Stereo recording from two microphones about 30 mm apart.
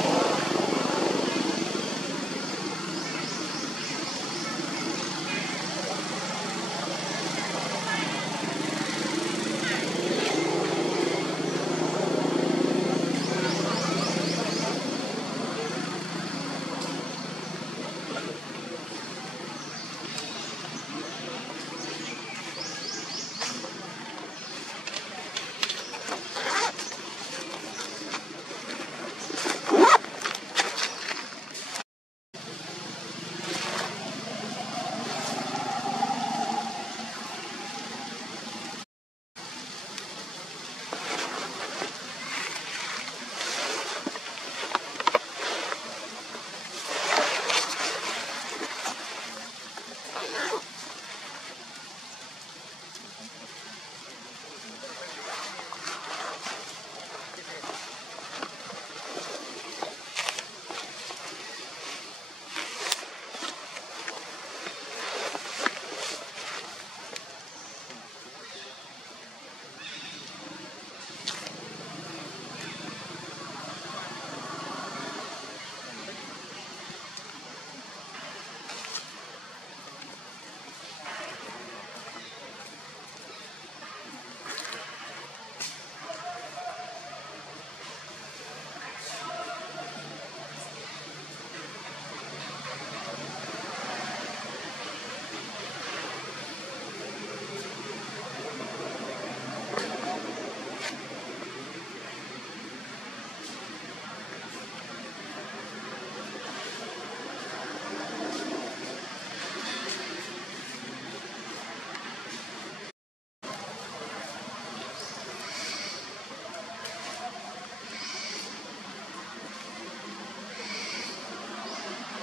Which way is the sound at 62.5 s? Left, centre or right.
Centre.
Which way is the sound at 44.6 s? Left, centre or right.
Centre.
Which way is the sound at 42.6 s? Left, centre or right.
Centre.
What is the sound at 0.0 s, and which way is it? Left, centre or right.
Vehicle, centre.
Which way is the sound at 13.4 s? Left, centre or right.
Centre.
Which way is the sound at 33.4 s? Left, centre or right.
Centre.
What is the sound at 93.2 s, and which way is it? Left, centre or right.
Vehicle, left.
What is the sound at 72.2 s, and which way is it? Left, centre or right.
Vehicle, centre.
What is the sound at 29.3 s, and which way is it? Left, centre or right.
Zipper, centre.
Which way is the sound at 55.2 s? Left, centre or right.
Centre.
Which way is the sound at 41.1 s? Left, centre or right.
Centre.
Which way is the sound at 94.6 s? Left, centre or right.
Centre.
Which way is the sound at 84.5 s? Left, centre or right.
Left.